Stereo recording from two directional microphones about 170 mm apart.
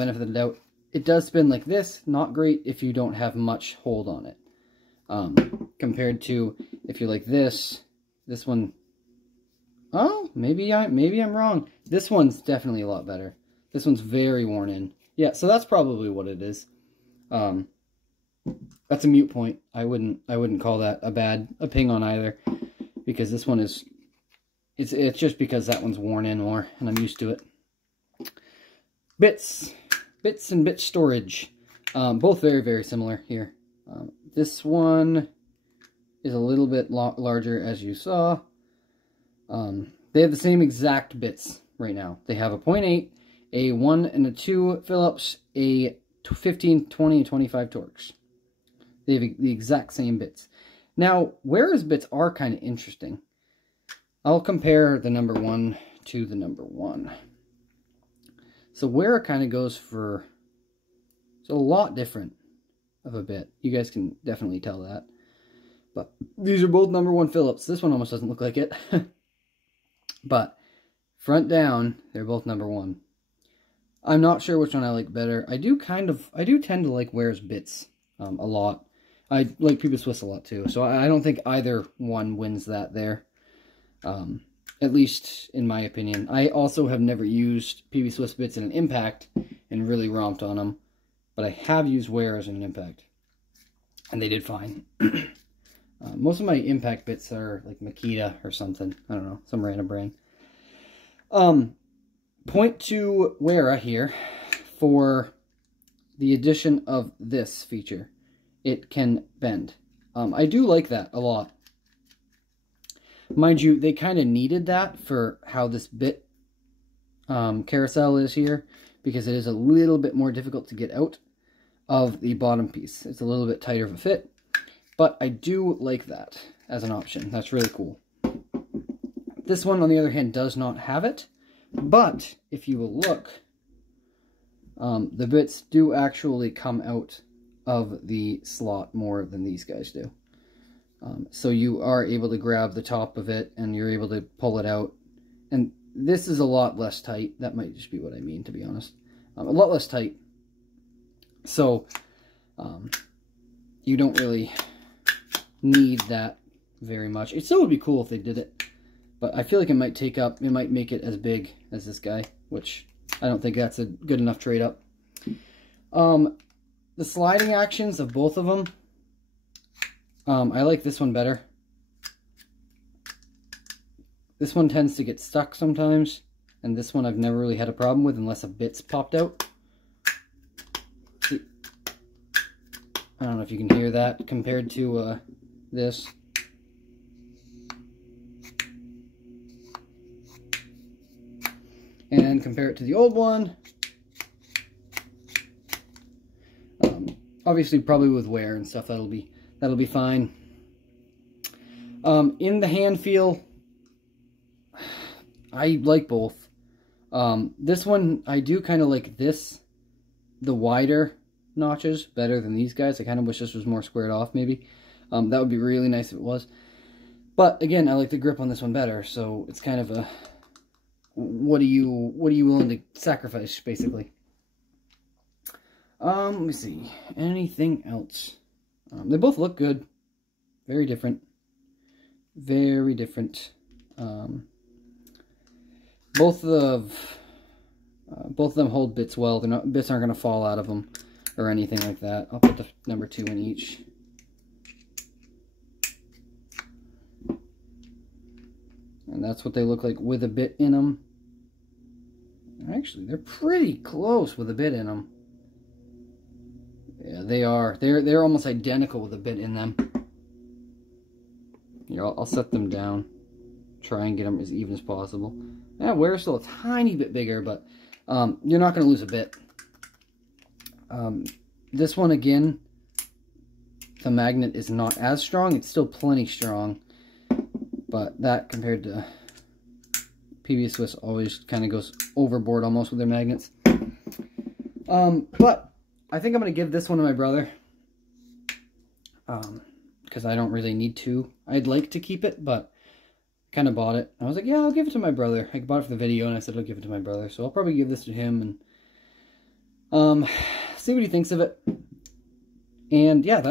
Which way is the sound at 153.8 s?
35° left (ahead or behind).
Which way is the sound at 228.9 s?
25° left (ahead or behind).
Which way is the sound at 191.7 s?
50° left (ahead or behind).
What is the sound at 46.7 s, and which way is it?
Speech, 25° left (ahead or behind).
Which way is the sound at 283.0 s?
45° left (ahead or behind).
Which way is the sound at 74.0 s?
30° left (ahead or behind).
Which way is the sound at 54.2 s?
30° left (ahead or behind).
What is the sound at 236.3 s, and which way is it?
Speech, 35° left (ahead or behind).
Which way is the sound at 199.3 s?
30° left (ahead or behind).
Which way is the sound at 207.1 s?
30° left (ahead or behind).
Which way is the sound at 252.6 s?
30° left (ahead or behind).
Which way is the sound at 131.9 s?
50° left (ahead or behind).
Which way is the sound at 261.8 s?
30° left (ahead or behind).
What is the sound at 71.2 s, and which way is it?
Speech, 25° left (ahead or behind).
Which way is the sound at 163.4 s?
35° left (ahead or behind).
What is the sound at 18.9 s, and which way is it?
Speech, 45° left (ahead or behind).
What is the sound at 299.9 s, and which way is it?
Speech, 35° left (ahead or behind).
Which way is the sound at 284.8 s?
55° left (ahead or behind).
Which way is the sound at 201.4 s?
55° left (ahead or behind).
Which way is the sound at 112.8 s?
30° left (ahead or behind).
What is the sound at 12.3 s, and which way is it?
Speech, 25° left (ahead or behind).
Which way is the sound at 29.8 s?
40° left (ahead or behind).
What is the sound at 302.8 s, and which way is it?
Speech, 35° left (ahead or behind).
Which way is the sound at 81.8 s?
30° left (ahead or behind).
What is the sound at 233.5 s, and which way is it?
Typing, 30° left (ahead or behind).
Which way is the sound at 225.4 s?
20° left (ahead or behind).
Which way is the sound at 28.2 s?
65° left (ahead or behind).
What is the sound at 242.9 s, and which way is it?
Speech, 25° left (ahead or behind).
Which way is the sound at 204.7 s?
25° left (ahead or behind).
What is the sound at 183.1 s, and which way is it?
Speech, 35° left (ahead or behind).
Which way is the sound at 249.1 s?
25° left (ahead or behind).